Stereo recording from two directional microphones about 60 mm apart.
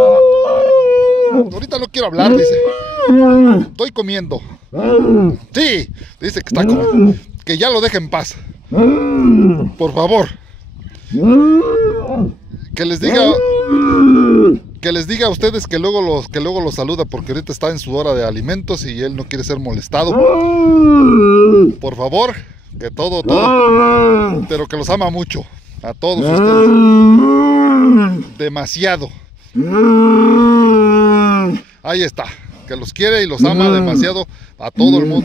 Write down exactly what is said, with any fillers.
Ahorita no quiero hablar, dice. Estoy comiendo. Sí, dice que está comiendo. Que ya lo deje en paz. Por favor. Que les diga que les diga a ustedes que luego los que luego los saluda, porque ahorita está en su hora de alimentos y él no quiere ser molestado. Por favor, que todo, todo, pero que los ama mucho a todos ustedes, demasiado. Ahí está, que los quiere y los ama demasiado a todo el mundo.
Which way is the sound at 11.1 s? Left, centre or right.
Left.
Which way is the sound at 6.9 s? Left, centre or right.
Left.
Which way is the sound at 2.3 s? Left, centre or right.
Left.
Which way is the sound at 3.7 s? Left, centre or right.
Left.